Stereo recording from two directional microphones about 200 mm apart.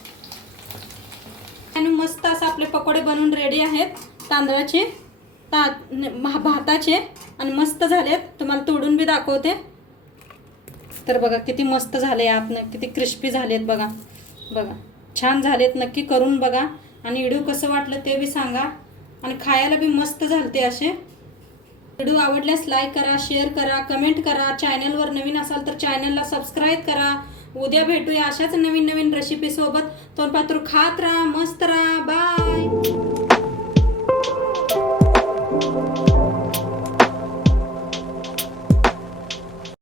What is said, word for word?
आणि मस्त असं आपले पकोडे बनवून रेडी आहेत तांदळाचे ता भाताचे आणि मस्त झालेत. तुम्हाला तोडून बी दाखवते. तर बघा किती मस्त झाले, आतनं किती क्रिस्पी झालेत बघा. बघा छान झालेत. नक्की करून बघा आणि व्हिडिओ कसं वाटलं ते बी सांगा. आणि खायला बी मस्त झालते असे. व्हिडिओ आवडल्यास लाईक करा, शेअर करा, कमेंट करा. चॅनलवर नवीन असाल तर चॅनलला सबस्क्राईब करा. उद्या भेटूया अशाच नवीन नवीन रेसिपी सोबत. तोंडपात्र खात राहा, मस्त राहा. बाय.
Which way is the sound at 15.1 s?
40° left (ahead or behind).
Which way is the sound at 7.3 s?
30° left (ahead or behind).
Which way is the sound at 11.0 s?
35° left (ahead or behind).